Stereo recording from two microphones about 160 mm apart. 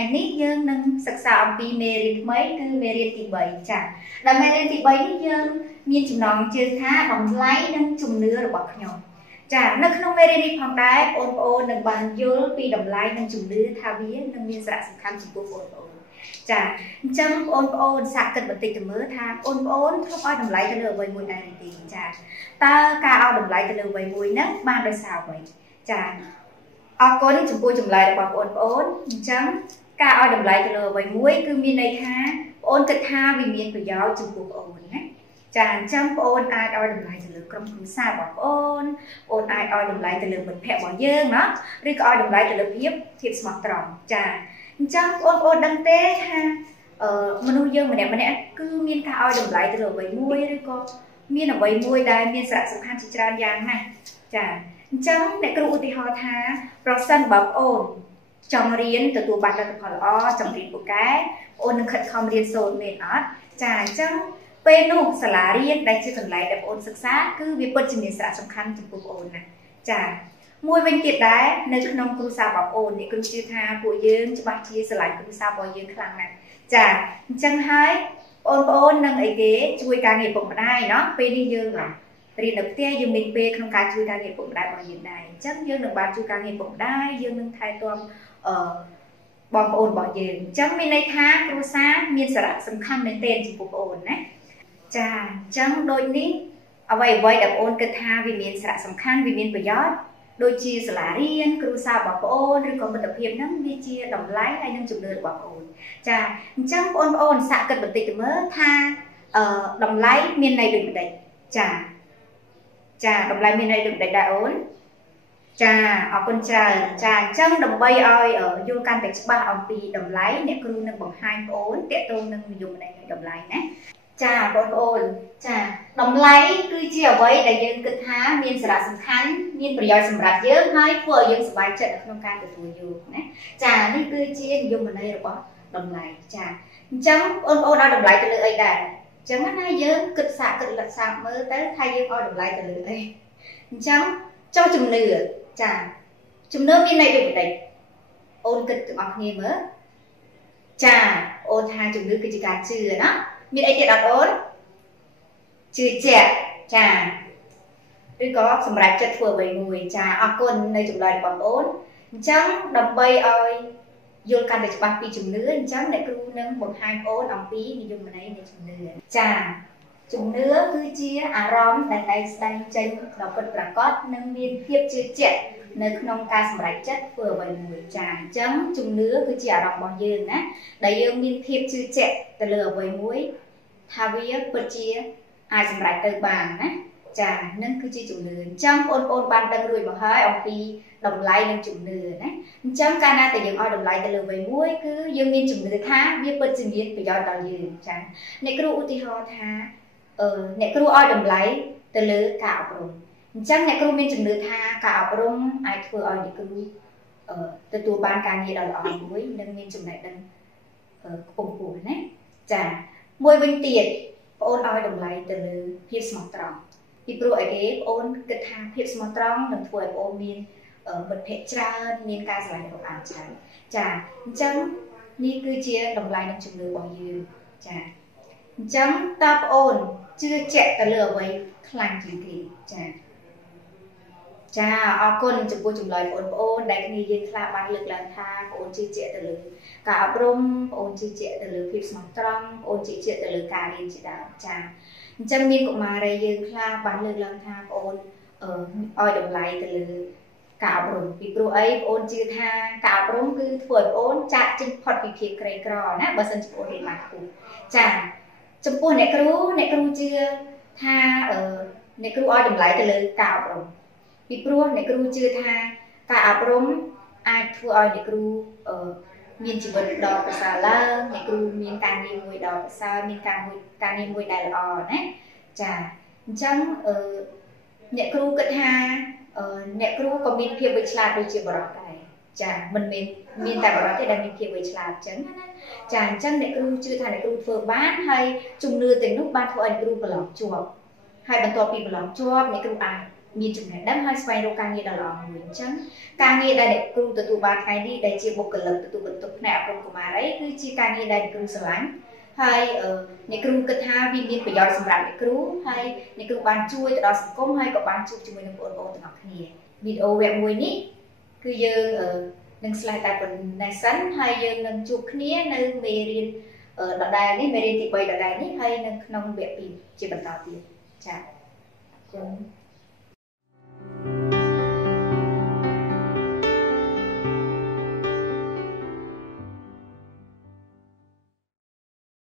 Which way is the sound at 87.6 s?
10° left (ahead or behind).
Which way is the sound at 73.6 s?
10° left (ahead or behind).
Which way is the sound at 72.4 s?
10° left (ahead or behind).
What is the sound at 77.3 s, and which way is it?
A woman's voice, 10° left (ahead or behind).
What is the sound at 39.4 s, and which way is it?
A woman's voice, 10° left (ahead or behind).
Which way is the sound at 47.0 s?
10° left (ahead or behind).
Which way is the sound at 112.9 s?
10° left (ahead or behind).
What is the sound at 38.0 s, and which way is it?
A woman's voice, 15° left (ahead or behind).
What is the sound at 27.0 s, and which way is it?
A woman's voice, 10° left (ahead or behind).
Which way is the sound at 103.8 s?
10° left (ahead or behind).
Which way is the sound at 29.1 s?
30° right (ahead or behind).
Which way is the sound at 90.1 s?
10° left (ahead or behind).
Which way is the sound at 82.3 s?
10° left (ahead or behind).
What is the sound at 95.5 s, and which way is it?
A woman's voice, 10° left (ahead or behind).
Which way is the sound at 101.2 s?
10° left (ahead or behind).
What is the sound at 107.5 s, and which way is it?
A woman's voice, 10° left (ahead or behind).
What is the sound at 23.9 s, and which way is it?
A woman's voice, 10° left (ahead or behind).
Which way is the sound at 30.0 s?
10° left (ahead or behind).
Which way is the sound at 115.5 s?
10° left (ahead or behind).